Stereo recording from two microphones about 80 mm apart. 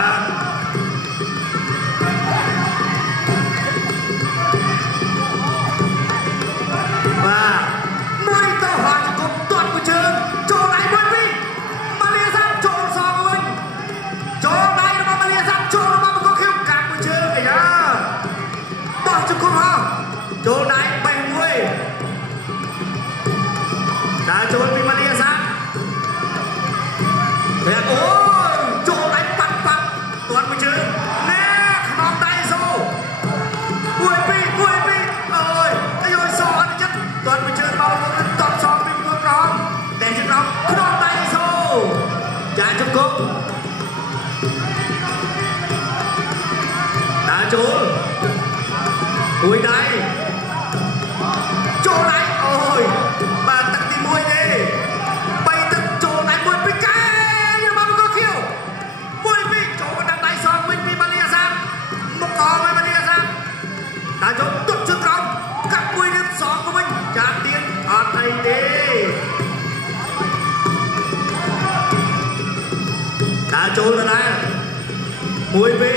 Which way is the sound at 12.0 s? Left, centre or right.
Left.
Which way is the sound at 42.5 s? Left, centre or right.
Left.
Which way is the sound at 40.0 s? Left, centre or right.
Left.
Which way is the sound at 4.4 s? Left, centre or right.
Left.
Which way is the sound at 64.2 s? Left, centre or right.
Left.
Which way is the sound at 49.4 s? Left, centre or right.
Left.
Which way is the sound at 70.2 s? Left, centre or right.
Left.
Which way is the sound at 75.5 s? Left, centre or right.
Left.